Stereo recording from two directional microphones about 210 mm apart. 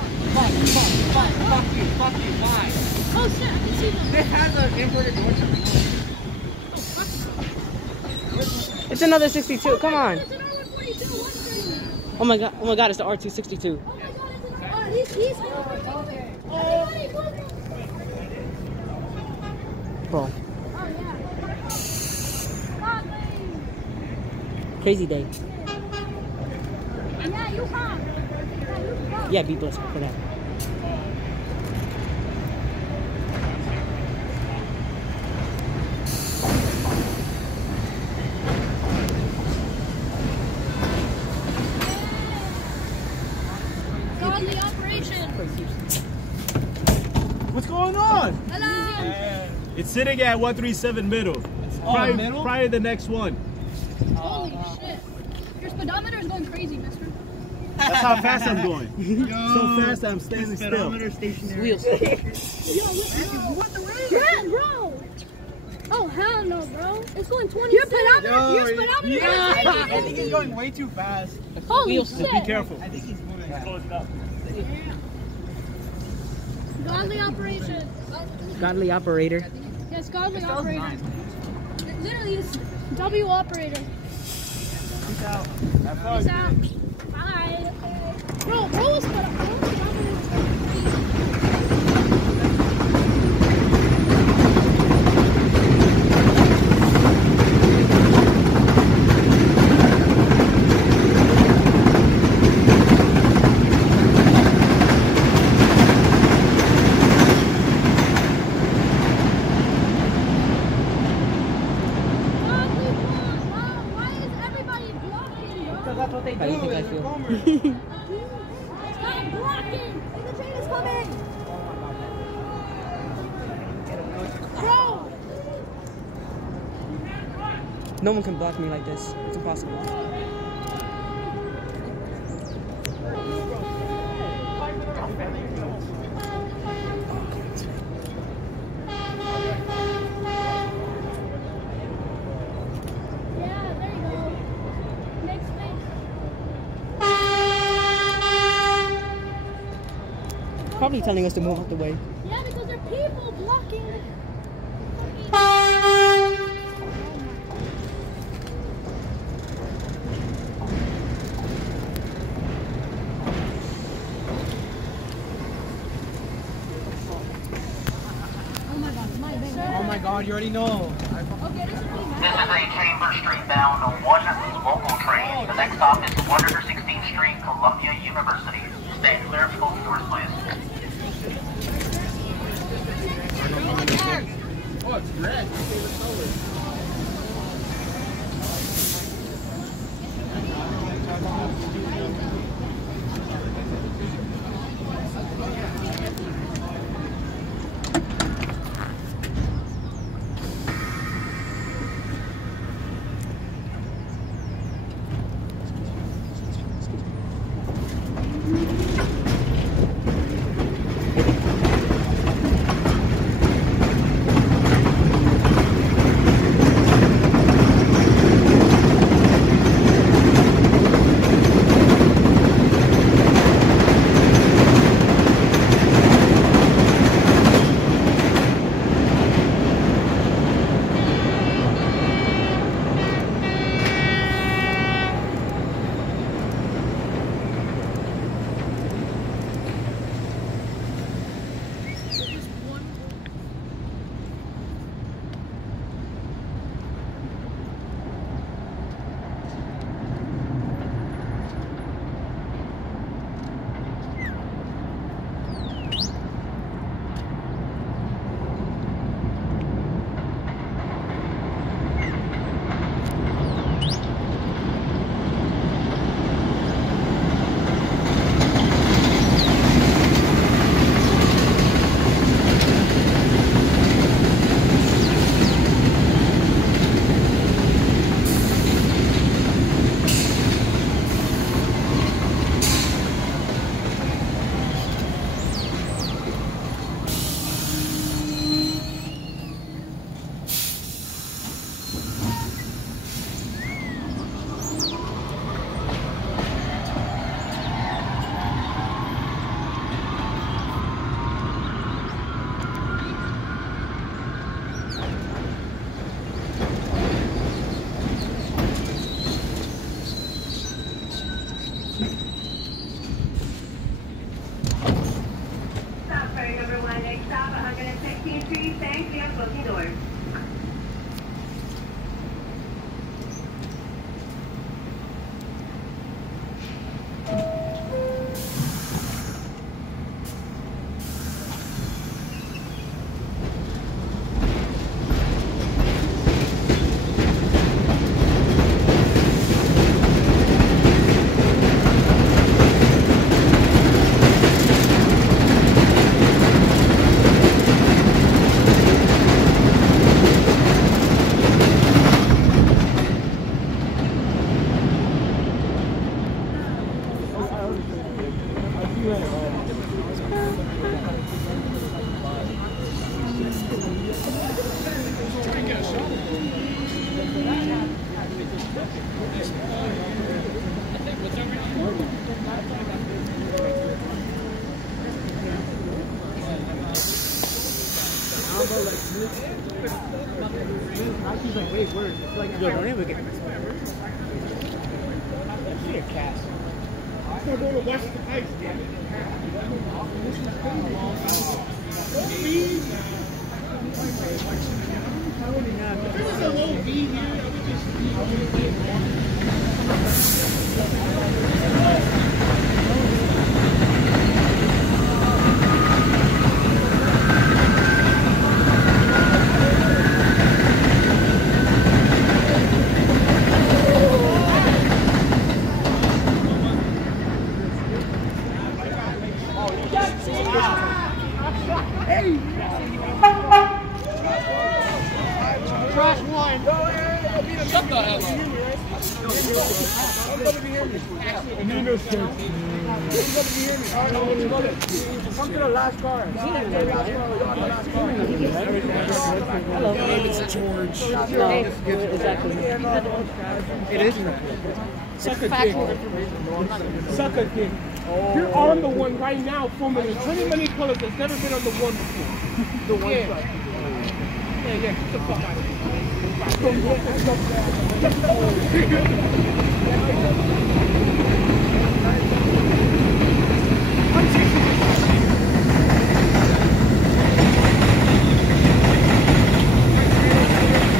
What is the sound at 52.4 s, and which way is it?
Speech, 5° left (ahead or behind).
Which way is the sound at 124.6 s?
40° right (ahead or behind).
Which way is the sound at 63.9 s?
65° right (ahead or behind).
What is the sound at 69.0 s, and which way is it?
Speech, 30° right (ahead or behind).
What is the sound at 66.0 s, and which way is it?
Speech, 50° right (ahead or behind).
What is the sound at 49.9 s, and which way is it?
Speech, 5° left (ahead or behind).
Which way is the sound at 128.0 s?
45° right (ahead or behind).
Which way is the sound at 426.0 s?
30° left (ahead or behind).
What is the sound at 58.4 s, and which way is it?
Speech, 35° right (ahead or behind).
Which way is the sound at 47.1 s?
25° left (ahead or behind).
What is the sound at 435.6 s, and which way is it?
Speech, 25° left (ahead or behind).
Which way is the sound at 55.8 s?
45° right (ahead or behind).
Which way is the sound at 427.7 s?
30° left (ahead or behind).